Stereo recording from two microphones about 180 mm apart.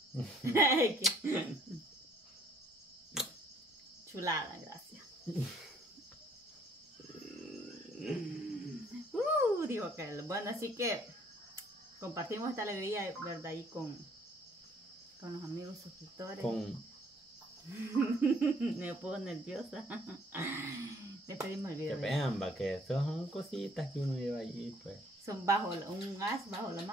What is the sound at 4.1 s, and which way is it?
Speech, 15° right (ahead or behind).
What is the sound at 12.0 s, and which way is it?
Speech, 15° right (ahead or behind).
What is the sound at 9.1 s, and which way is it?
Speech, 10° right (ahead or behind).